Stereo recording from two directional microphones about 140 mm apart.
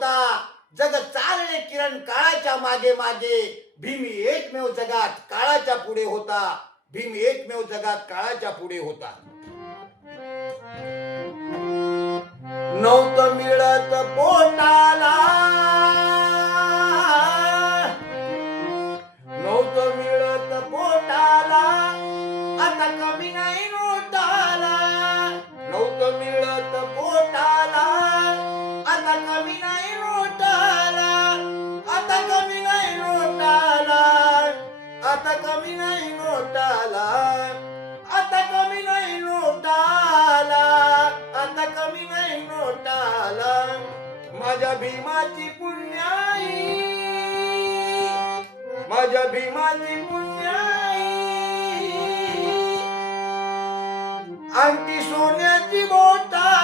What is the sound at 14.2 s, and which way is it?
Singing, 20° left (ahead or behind).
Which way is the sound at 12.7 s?
20° left (ahead or behind).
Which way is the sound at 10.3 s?
15° right (ahead or behind).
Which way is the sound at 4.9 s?
20° left (ahead or behind).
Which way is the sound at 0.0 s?
20° left (ahead or behind).